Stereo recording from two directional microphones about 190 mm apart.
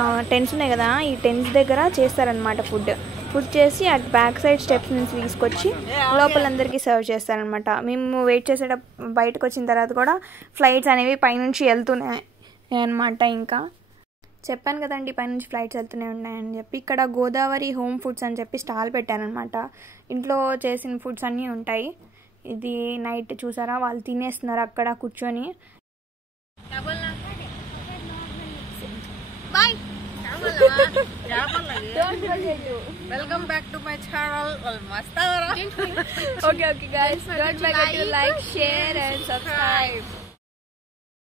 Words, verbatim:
Tents ఉన్నాయి కదా, ఈ టెంట్స్ దగ్గర చేస్తారనమాట ఫుడ్ ఫుడ్ చేసి అటు బ్యాక్ సైడ్ స్టెప్స్ నుంచి తీసుకొచ్చి లోపలందరికీ సర్వ్ చేస్తారనమాట. మేము వెయిట్ చేసేటప్పుడు బయటకు వచ్చిన తర్వాత కూడా ఫ్లైట్స్ అనేవి పైనుంచి వెళ్తున్నాయి అనమాట. ఇంకా చెప్పాను కదండి పైనుంచి ఫ్లైట్స్ వెళ్తూనే ఉన్నాయని చెప్పి. ఇక్కడ గోదావరి హోమ్ ఫుడ్స్ అని చెప్పి స్టాల్ పెట్టారనమాట. ఇంట్లో చేసిన ఫుడ్స్ అన్నీ ఉంటాయి. ఇది నైట్ చూసారా వాళ్ళు తినేస్తున్నారు అక్కడ కూర్చొని. Welcome back to my channel. Okay, okay guys, don't forget to like, share and subscribe.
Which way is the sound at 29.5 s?
15° left (ahead or behind).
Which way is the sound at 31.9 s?
10° right (ahead or behind).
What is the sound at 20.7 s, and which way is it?
Speech, 10° right (ahead or behind).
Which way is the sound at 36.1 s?
15° right (ahead or behind).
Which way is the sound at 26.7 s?
30° left (ahead or behind).